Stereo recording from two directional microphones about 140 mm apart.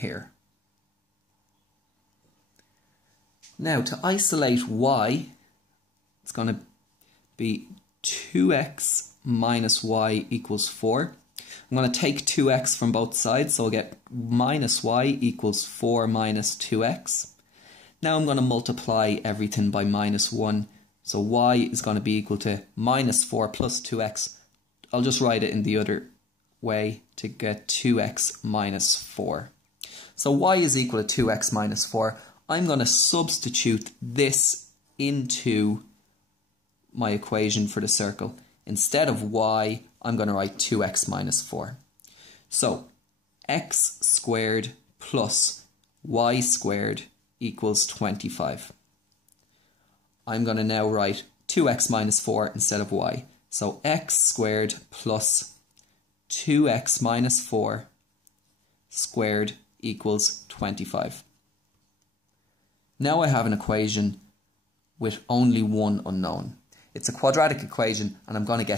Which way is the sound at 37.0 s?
50° left (ahead or behind).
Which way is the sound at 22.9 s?
50° left (ahead or behind).